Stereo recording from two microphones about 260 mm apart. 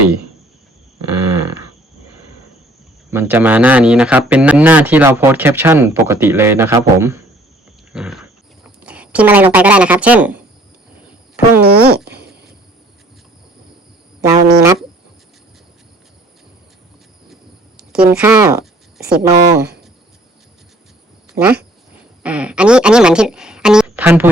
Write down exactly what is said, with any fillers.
อ่ามันจะมาหน้านี้นะครับเป็นหน้าที่เราโพสต์แคปชั่นปกติเลยนะครับผมพิมพ์อะไรลงไปก็ได้นะครับเช่นพรุ่งนี้เรามีนัดกินข้าวสิบโมงนะอ่าอันนี้อันนี้เหมือนที่อันนี้ท่านผู้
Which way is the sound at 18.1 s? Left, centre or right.
Centre.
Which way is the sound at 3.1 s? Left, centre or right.
Centre.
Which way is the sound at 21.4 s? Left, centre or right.
Centre.